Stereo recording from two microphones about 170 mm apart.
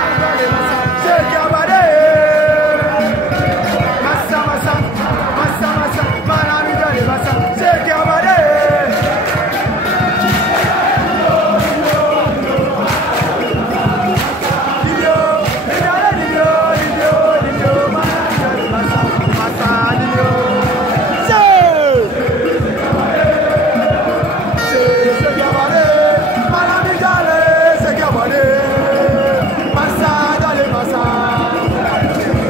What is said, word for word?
Shake your body. Massa, massa, massa, massa. Manami Johnny massa. Shake your body.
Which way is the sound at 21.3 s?
35° right (ahead or behind).